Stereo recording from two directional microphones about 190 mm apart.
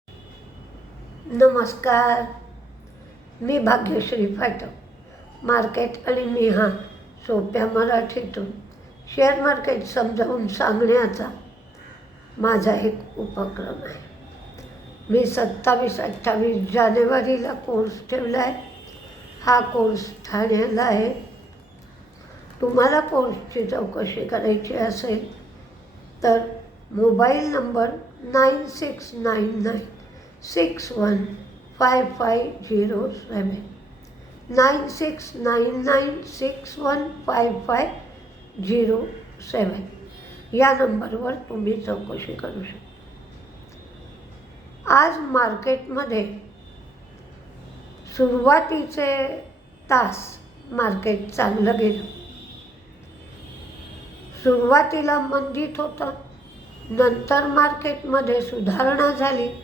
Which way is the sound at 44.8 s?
15° left (ahead or behind).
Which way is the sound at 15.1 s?
15° left (ahead or behind).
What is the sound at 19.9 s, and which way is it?
A woman's voice, 15° left (ahead or behind).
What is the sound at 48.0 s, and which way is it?
A woman's voice, 15° left (ahead or behind).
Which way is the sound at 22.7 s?
15° left (ahead or behind).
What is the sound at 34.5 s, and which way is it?
A woman's voice, 15° left (ahead or behind).